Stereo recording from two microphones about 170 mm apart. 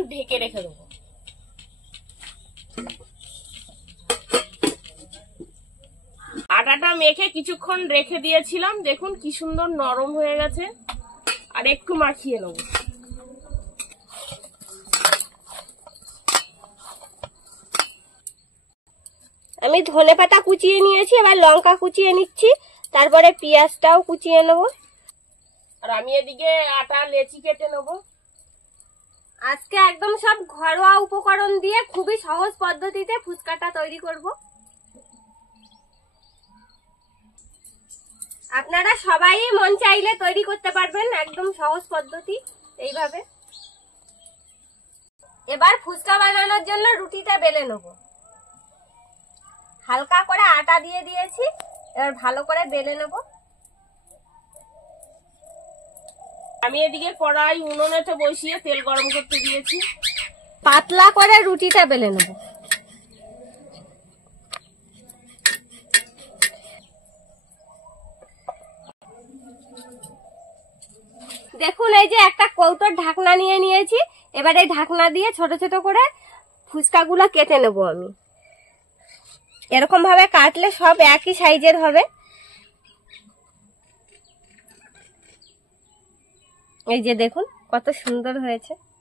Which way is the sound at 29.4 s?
10° left (ahead or behind).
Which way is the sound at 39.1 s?
Centre (ahead or behind).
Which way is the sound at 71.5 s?
Centre (ahead or behind).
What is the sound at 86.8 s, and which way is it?
A woman's voice, 10° right (ahead or behind).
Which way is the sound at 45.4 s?
20° left (ahead or behind).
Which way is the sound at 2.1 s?
10° right (ahead or behind).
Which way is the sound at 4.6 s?
10° right (ahead or behind).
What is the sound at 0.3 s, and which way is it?
A woman's voice, 15° right (ahead or behind).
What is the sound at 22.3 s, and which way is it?
A woman's voice, 40° right (ahead or behind).